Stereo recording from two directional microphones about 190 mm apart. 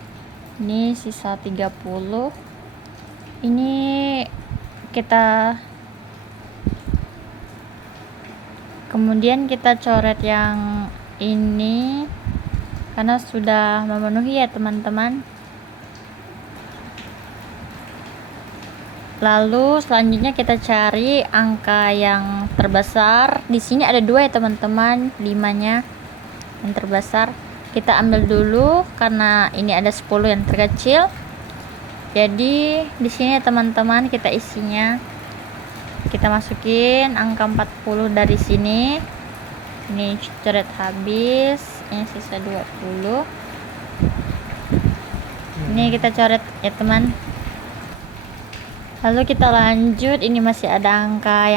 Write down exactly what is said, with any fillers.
Ini sisa tiga puluh. Ini kita kemudian kita coret yang ini karena sudah memenuhi ya teman-teman. Lalu selanjutnya kita cari angka yang terbesar. Di sini ada dua ya teman-teman, limanya yang terbesar. Kita ambil dulu karena ini ada sepuluh yang terkecil. Jadi di sini ya teman-teman kita isinya. Kita masukin angka empat puluh dari sini. Ini coret habis. Ini sisa dua puluh. Ini kita coret ya teman. Lalu kita lanjut, ini masih ada angka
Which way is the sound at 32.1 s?
35° right (ahead or behind).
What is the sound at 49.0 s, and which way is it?
A woman's voice, 35° right (ahead or behind).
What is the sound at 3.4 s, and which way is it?
A woman's voice, 30° right (ahead or behind).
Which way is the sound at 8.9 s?
30° right (ahead or behind).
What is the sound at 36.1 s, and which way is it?
A woman's voice, 35° right (ahead or behind).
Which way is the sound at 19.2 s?
35° right (ahead or behind).